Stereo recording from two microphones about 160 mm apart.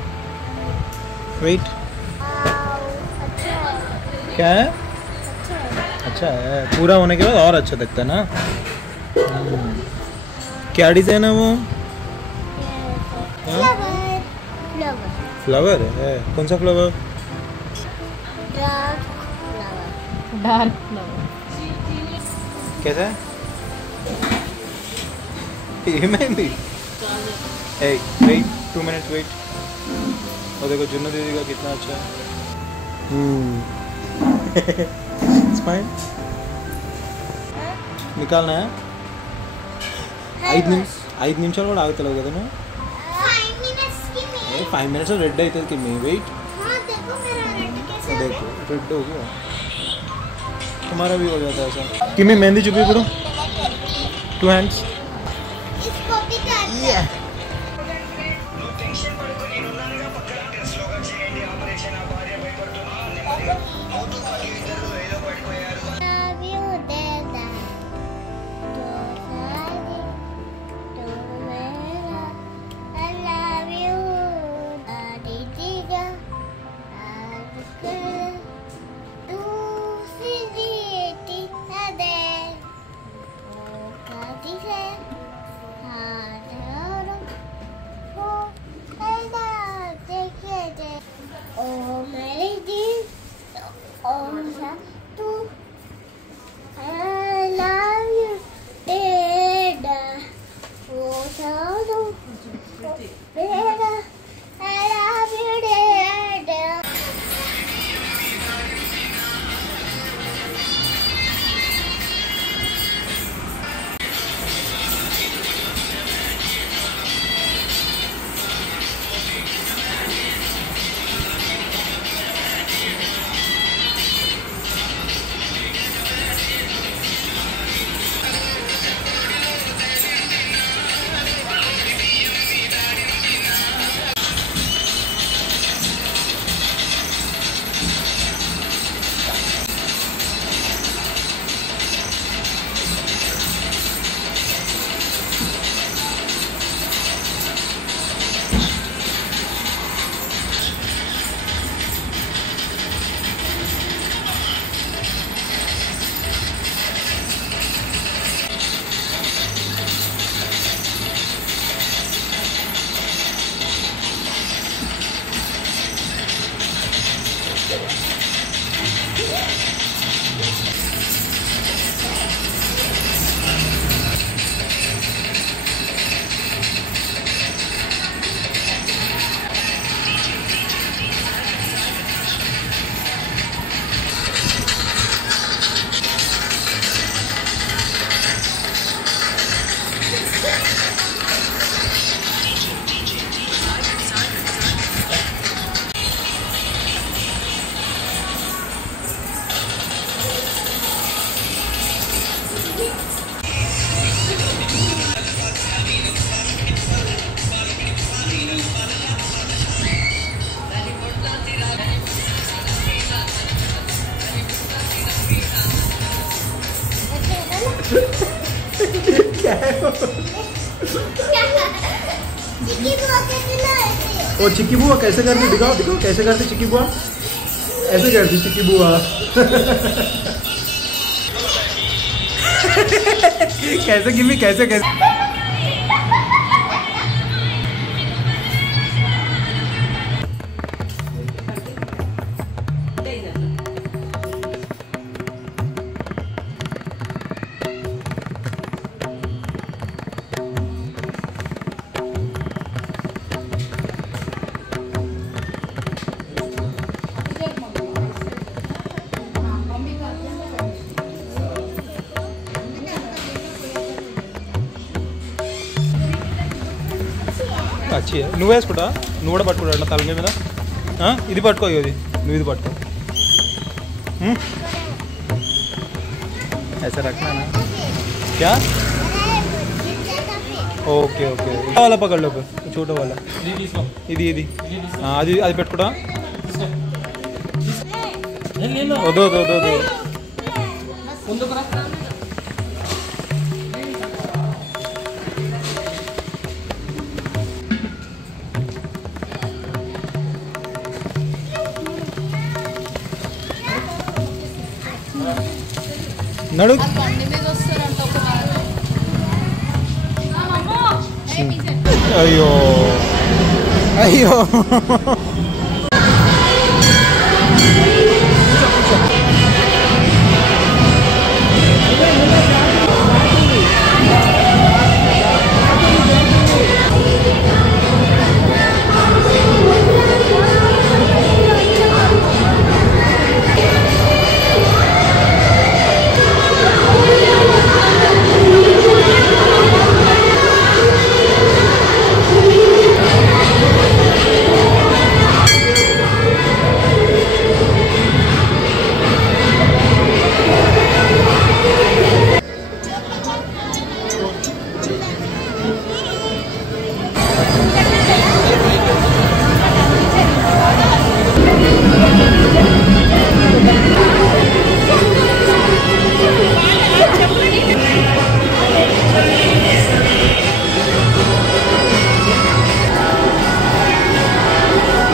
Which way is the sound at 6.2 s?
25° right (ahead or behind).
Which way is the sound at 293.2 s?
Centre (ahead or behind).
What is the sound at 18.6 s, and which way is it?
Child singing, 15° right (ahead or behind).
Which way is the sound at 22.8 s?
10° left (ahead or behind).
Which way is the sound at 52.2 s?
25° right (ahead or behind).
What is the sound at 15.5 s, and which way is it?
Speech, 15° left (ahead or behind).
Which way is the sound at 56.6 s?
15° right (ahead or behind).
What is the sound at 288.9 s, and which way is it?
Speech, 5° right (ahead or behind).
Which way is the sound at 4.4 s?
25° right (ahead or behind).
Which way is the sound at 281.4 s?
5° right (ahead or behind).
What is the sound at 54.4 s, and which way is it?
Speech, 15° right (ahead or behind).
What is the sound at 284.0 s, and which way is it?
Speech, 5° left (ahead or behind).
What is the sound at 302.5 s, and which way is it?
Music, centre (ahead or behind).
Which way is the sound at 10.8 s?
5° right (ahead or behind).